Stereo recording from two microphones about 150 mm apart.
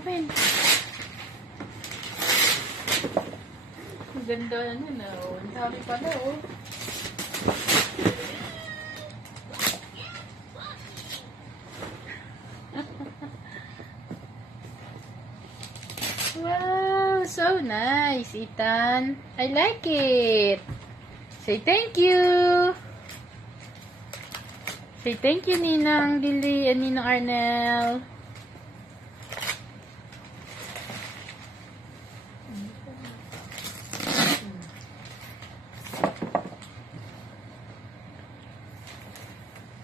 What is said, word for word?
Open. Ang ganda na na. Ang dami pala oh. Wow, so nice, Ethan. I like it. Say thank you. Say thank you, Ninang Lily and Ninang Arnel.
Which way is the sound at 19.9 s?
20° left (ahead or behind).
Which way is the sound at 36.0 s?
5° right (ahead or behind).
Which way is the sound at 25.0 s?
10° left (ahead or behind).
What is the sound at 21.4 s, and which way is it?
Speech, 20° left (ahead or behind).